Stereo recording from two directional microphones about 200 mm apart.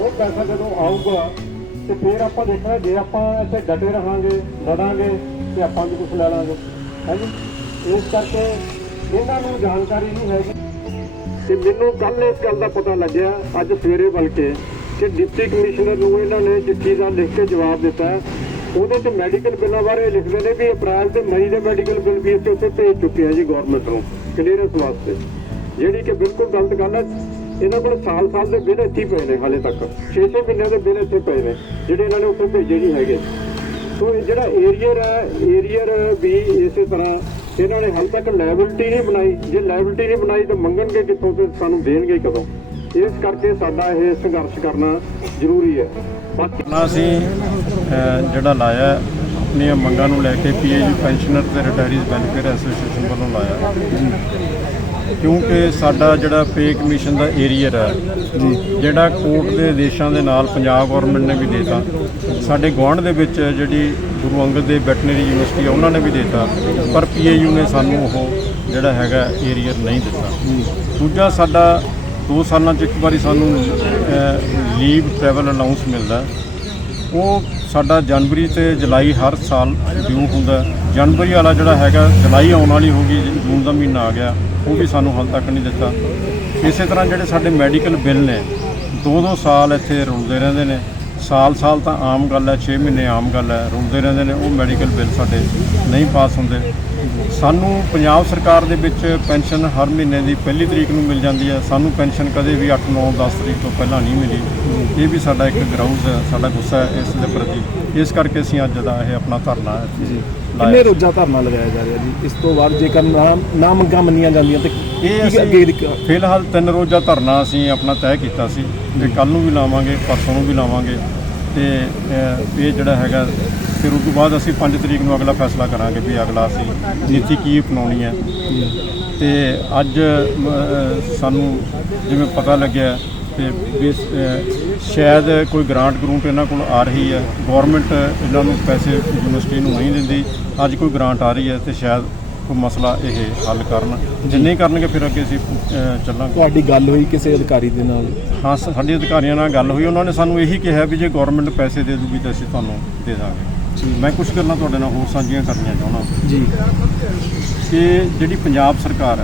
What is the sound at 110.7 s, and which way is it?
Speech, 50° left (ahead or behind).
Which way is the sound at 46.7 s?
Centre (ahead or behind).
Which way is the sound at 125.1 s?
Centre (ahead or behind).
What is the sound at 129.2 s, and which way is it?
Speech, centre (ahead or behind).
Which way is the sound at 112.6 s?
50° left (ahead or behind).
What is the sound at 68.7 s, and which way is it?
Speech, centre (ahead or behind).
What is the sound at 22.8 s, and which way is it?
A man's voice, 45° left (ahead or behind).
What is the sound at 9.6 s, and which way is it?
Speech, 45° left (ahead or behind).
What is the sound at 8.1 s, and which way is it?
Speech, 30° left (ahead or behind).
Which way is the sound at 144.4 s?
Centre (ahead or behind).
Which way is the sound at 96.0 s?
Centre (ahead or behind).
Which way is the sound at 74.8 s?
Centre (ahead or behind).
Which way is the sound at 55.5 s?
5° right (ahead or behind).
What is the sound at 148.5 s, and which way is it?
Speech, centre (ahead or behind).